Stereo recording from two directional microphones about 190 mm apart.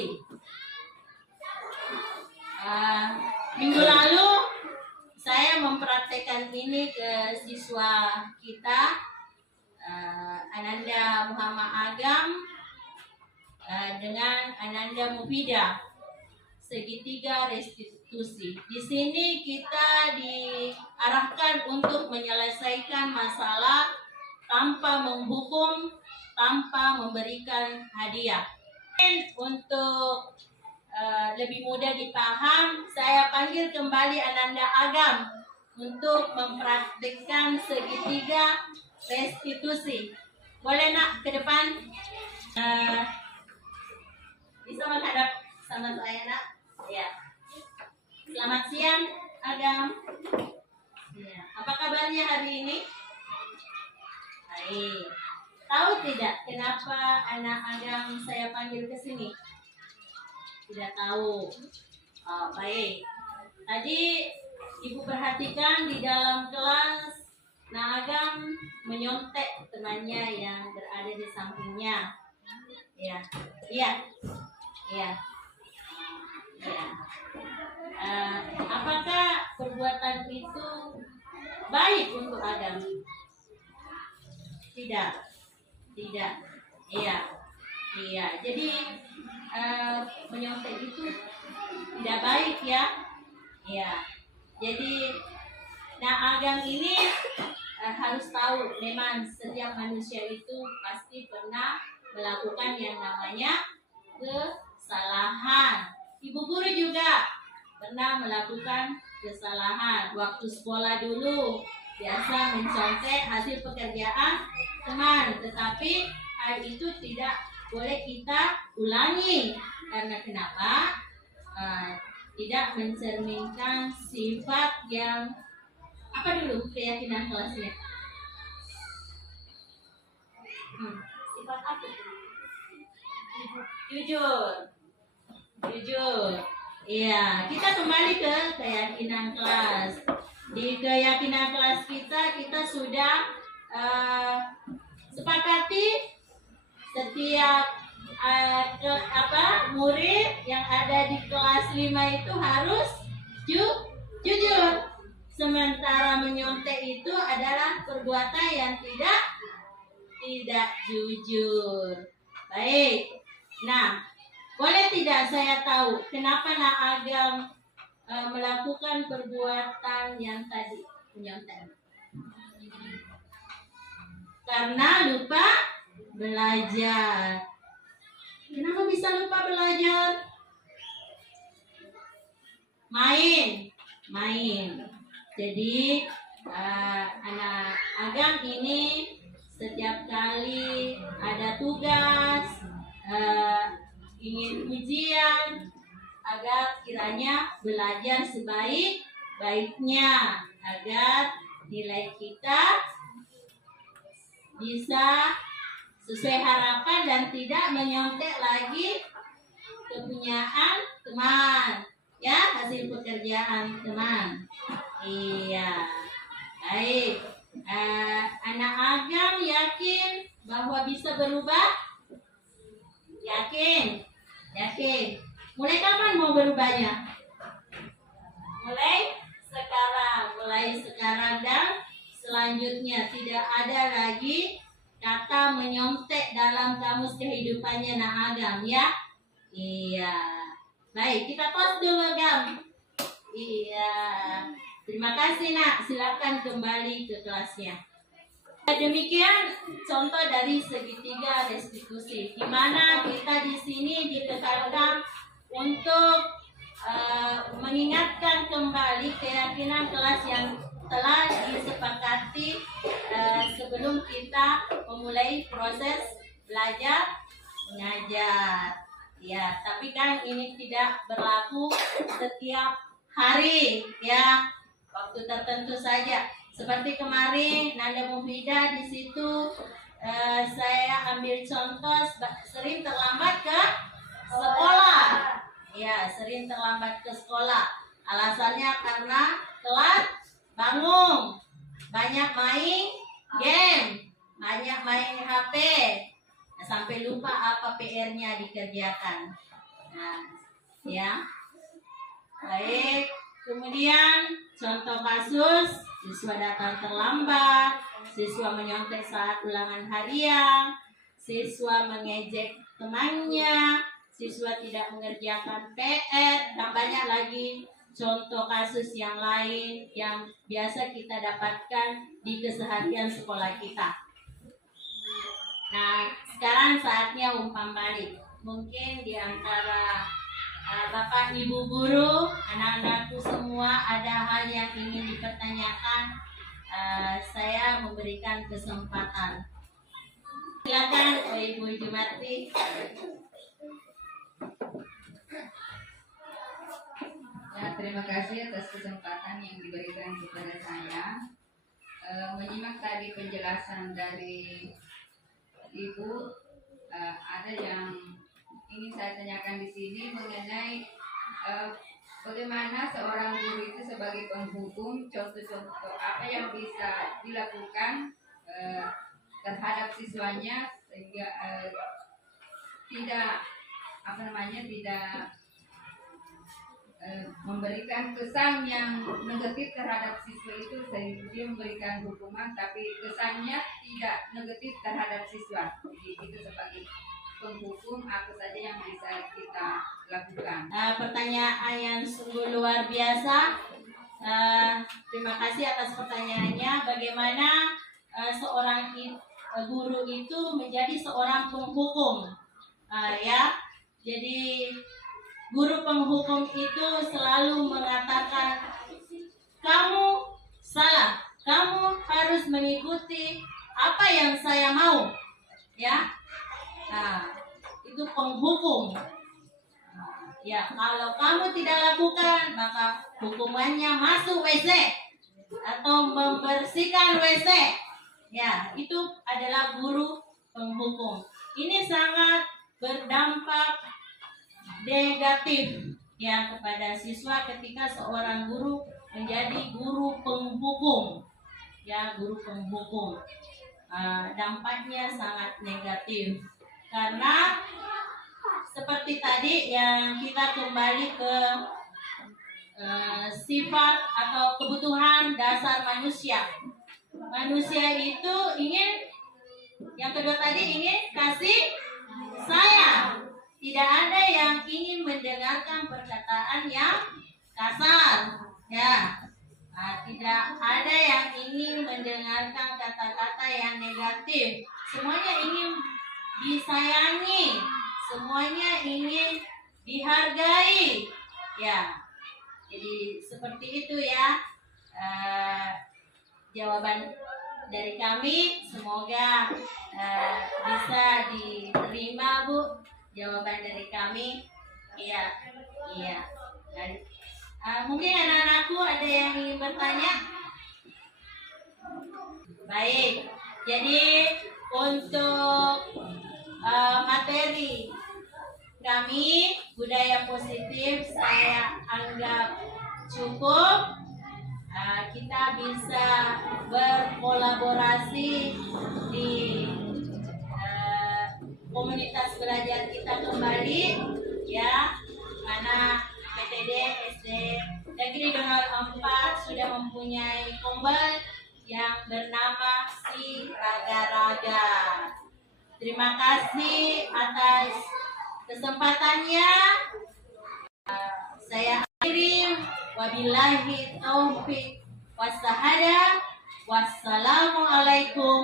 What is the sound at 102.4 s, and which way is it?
A child's voice, centre (ahead or behind).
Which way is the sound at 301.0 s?
Centre (ahead or behind).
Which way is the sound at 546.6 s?
Centre (ahead or behind).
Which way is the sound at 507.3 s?
Centre (ahead or behind).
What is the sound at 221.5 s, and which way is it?
Speech, centre (ahead or behind).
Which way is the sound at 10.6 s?
Centre (ahead or behind).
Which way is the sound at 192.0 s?
Centre (ahead or behind).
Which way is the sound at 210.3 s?
Centre (ahead or behind).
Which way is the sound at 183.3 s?
Centre (ahead or behind).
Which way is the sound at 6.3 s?
Centre (ahead or behind).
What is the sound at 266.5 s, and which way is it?
A woman's voice, centre (ahead or behind).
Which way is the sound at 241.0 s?
Centre (ahead or behind).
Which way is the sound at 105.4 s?
Centre (ahead or behind).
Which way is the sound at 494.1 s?
Centre (ahead or behind).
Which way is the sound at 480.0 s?
15° right (ahead or behind).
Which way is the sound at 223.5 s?
Centre (ahead or behind).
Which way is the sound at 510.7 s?
Centre (ahead or behind).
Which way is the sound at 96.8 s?
Centre (ahead or behind).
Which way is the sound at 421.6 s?
Centre (ahead or behind).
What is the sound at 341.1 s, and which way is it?
A woman's voice, centre (ahead or behind).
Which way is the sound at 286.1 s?
Centre (ahead or behind).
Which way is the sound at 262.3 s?
Centre (ahead or behind).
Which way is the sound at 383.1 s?
Centre (ahead or behind).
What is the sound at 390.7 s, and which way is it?
Speech, centre (ahead or behind).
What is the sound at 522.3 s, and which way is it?
Music, centre (ahead or behind).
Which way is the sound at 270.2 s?
Centre (ahead or behind).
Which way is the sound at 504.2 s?
Centre (ahead or behind).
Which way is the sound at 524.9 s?
Centre (ahead or behind).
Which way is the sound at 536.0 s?
Centre (ahead or behind).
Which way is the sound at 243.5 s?
Centre (ahead or behind).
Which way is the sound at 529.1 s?
Centre (ahead or behind).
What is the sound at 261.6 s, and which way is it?
A woman's voice, centre (ahead or behind).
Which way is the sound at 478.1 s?
Centre (ahead or behind).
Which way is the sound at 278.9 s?
Centre (ahead or behind).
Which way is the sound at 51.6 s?
Centre (ahead or behind).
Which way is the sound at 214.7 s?
Centre (ahead or behind).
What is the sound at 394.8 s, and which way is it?
Speech, centre (ahead or behind).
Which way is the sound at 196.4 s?
Centre (ahead or behind).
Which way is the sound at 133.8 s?
Centre (ahead or behind).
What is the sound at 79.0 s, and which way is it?
Child singing, centre (ahead or behind).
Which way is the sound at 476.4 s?
Centre (ahead or behind).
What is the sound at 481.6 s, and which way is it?
Speech, centre (ahead or behind).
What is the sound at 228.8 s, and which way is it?
Speech, centre (ahead or behind).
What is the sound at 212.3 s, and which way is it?
A child's voice, 15° right (ahead or behind).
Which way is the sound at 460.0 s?
Centre (ahead or behind).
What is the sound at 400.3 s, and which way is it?
Speech, centre (ahead or behind).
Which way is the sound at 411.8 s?
Centre (ahead or behind).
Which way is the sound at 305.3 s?
15° right (ahead or behind).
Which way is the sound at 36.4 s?
Centre (ahead or behind).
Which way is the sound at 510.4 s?
15° right (ahead or behind).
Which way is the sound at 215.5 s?
Centre (ahead or behind).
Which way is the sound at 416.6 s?
Centre (ahead or behind).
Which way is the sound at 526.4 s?
Centre (ahead or behind).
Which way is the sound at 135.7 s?
Centre (ahead or behind).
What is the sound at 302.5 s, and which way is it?
A woman's voice, centre (ahead or behind).